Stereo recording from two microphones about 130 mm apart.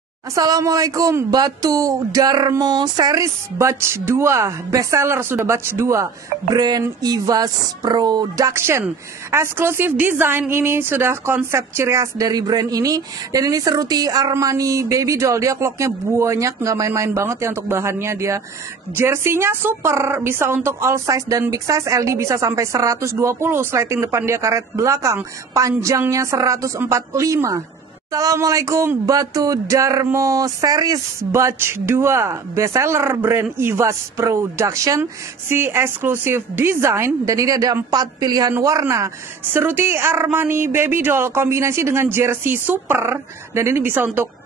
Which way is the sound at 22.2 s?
25° right (ahead or behind).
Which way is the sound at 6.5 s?
30° right (ahead or behind).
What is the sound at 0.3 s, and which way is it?
A woman's voice, 25° right (ahead or behind).